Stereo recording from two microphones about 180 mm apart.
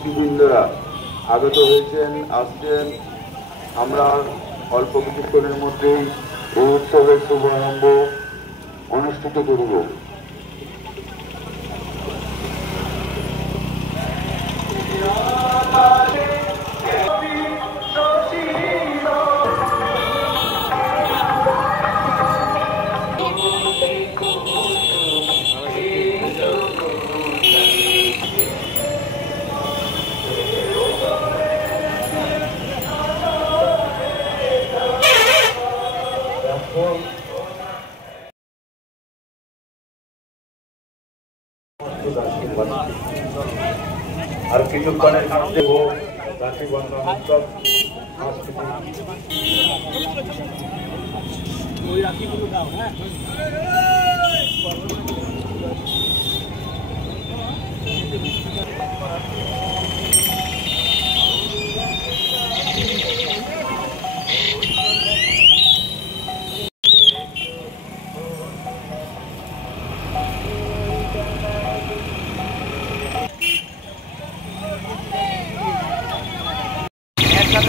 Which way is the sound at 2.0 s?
40° left (ahead or behind).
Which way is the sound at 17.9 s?
5° left (ahead or behind).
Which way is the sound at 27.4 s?
65° right (ahead or behind).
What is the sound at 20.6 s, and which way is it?
Emergency vehicle, centre (ahead or behind).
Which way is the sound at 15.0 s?
40° left (ahead or behind).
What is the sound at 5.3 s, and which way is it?
Speech, 45° left (ahead or behind).